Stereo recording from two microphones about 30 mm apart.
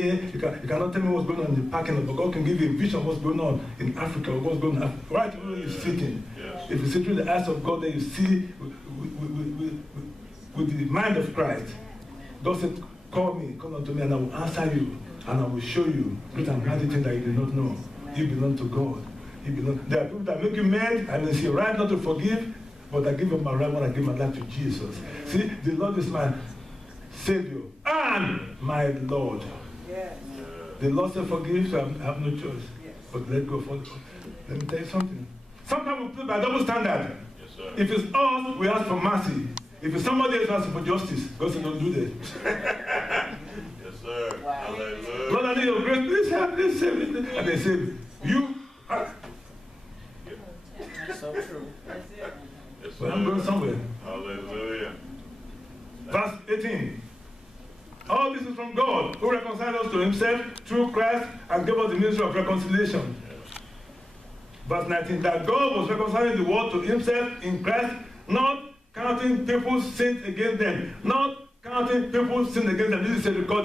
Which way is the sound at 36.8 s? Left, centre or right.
Centre.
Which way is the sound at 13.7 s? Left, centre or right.
Centre.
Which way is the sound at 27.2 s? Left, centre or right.
Centre.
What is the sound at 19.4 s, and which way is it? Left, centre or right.
A man's voice, centre.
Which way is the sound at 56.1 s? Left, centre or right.
Centre.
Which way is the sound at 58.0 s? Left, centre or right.
Centre.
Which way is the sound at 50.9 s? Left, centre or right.
Centre.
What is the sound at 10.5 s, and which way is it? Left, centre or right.
A man's voice, centre.